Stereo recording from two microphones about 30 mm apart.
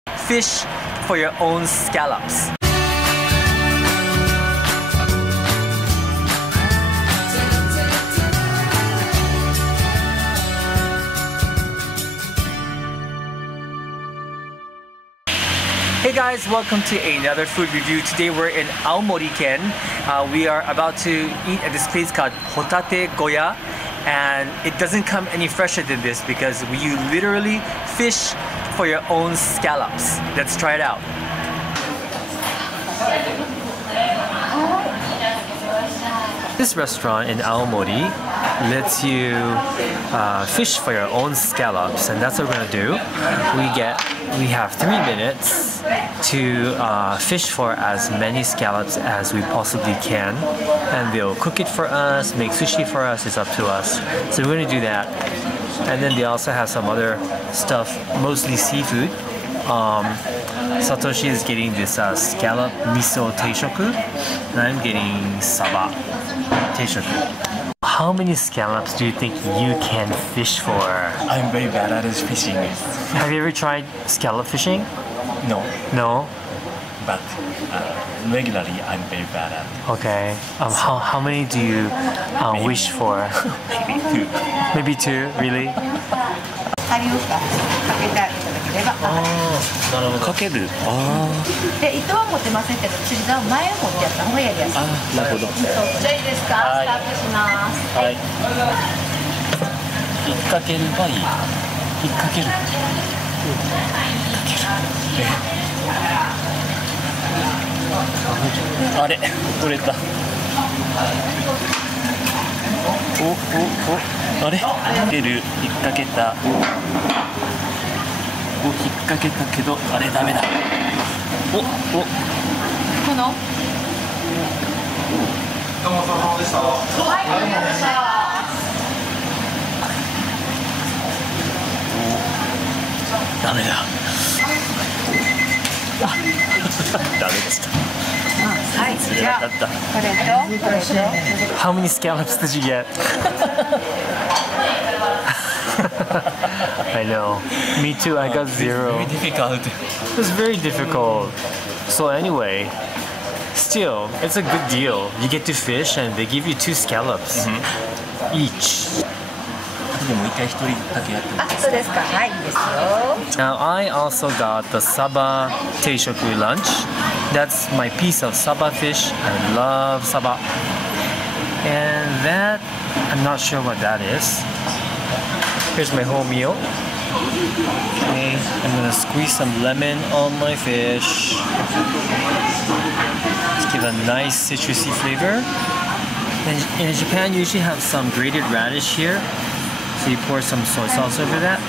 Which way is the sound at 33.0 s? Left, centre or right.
Left.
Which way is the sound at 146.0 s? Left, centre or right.
Centre.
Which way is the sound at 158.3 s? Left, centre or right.
Centre.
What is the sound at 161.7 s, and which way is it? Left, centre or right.
Speech, right.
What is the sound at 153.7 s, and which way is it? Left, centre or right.
Speech, centre.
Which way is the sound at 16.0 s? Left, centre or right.
Centre.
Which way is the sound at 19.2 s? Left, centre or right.
Centre.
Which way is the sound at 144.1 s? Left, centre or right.
Centre.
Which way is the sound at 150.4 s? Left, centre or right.
Centre.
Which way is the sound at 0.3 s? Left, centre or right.
Centre.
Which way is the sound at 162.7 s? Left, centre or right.
Centre.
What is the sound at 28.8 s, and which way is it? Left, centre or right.
Speech, centre.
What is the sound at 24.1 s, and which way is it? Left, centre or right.
Speech, centre.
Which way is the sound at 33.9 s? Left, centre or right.
Centre.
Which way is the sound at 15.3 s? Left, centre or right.
Right.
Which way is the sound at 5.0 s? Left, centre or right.
Centre.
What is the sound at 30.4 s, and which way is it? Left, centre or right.
Speech, centre.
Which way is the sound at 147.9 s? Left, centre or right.
Centre.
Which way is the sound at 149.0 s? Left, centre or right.
Centre.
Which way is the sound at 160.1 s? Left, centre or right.
Centre.